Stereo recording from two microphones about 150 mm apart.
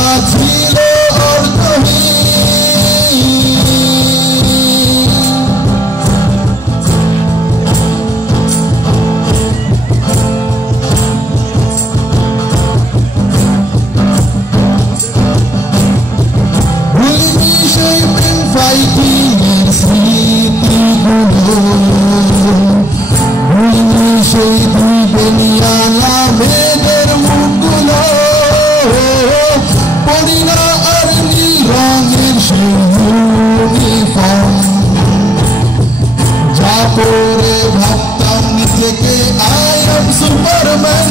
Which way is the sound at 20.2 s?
20° left (ahead or behind).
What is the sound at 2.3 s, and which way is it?
Music, 20° left (ahead or behind).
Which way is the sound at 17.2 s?
20° left (ahead or behind).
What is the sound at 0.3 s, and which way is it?
Music, 20° left (ahead or behind).